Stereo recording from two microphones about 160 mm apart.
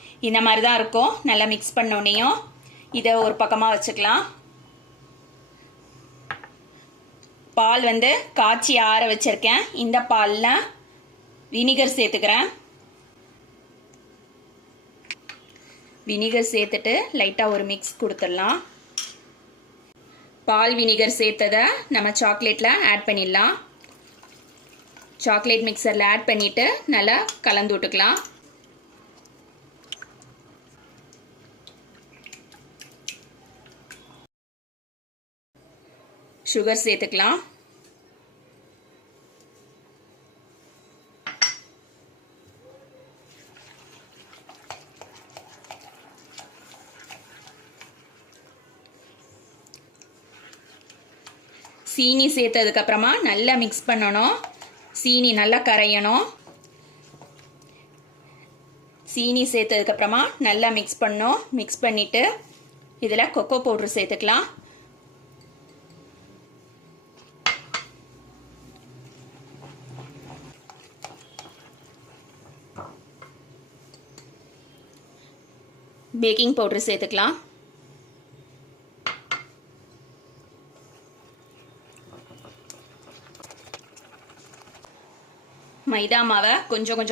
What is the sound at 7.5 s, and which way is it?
A woman's voice, 55° left (ahead or behind).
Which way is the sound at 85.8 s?
50° left (ahead or behind).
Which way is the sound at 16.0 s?
60° left (ahead or behind).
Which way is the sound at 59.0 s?
55° left (ahead or behind).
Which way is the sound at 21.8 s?
70° left (ahead or behind).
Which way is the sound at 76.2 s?
40° left (ahead or behind).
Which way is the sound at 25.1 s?
85° left.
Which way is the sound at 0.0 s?
50° left (ahead or behind).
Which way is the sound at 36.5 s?
65° left (ahead or behind).